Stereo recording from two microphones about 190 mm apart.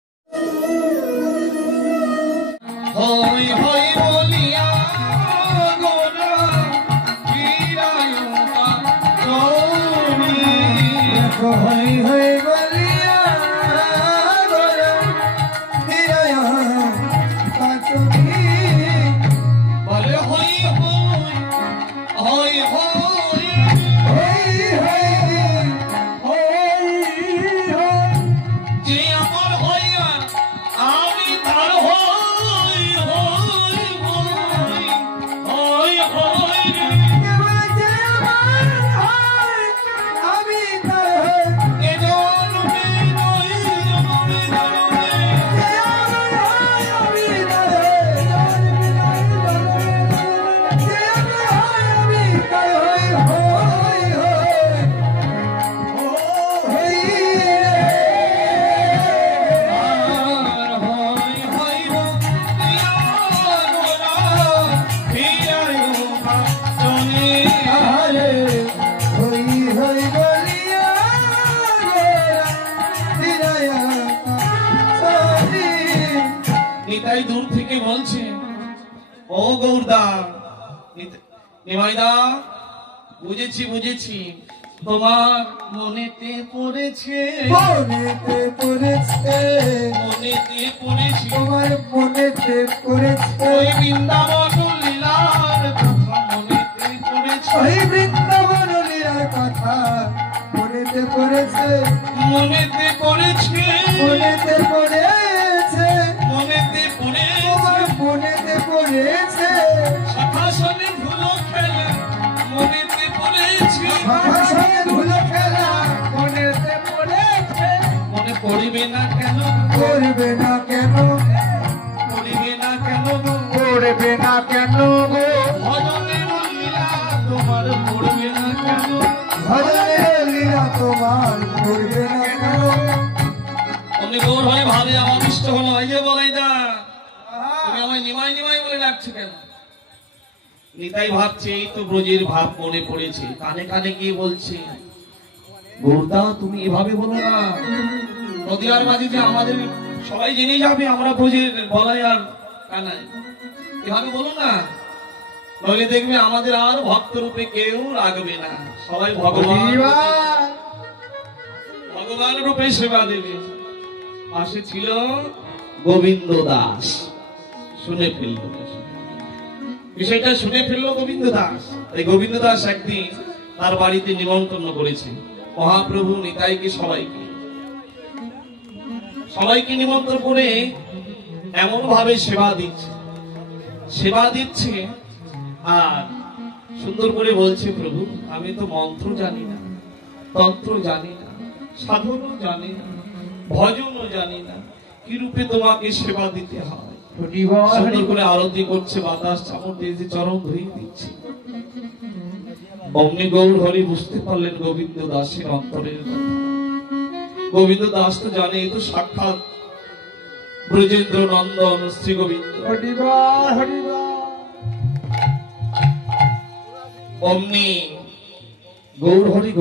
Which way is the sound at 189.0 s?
55° right (ahead or behind).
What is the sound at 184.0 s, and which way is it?
A man's voice, 55° right (ahead or behind).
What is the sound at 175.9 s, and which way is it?
A man's voice, 60° right (ahead or behind).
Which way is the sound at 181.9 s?
60° right (ahead or behind).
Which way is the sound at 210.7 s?
60° right (ahead or behind).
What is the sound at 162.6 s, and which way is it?
A man's voice, 55° right (ahead or behind).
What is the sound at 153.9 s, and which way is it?
A man's voice, 55° right (ahead or behind).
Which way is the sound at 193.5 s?
10° left (ahead or behind).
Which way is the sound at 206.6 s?
60° right (ahead or behind).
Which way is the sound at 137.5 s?
60° right (ahead or behind).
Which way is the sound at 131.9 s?
55° right (ahead or behind).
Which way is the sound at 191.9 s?
60° right (ahead or behind).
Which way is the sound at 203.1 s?
55° right (ahead or behind).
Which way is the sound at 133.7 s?
60° right (ahead or behind).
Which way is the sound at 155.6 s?
55° right (ahead or behind).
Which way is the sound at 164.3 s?
55° right (ahead or behind).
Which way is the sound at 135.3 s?
60° right (ahead or behind).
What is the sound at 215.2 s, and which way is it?
Music, 60° right (ahead or behind).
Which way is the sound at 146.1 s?
60° right (ahead or behind).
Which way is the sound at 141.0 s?
55° right (ahead or behind).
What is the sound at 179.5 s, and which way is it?
A man's voice, 55° right (ahead or behind).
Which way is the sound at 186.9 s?
60° right (ahead or behind).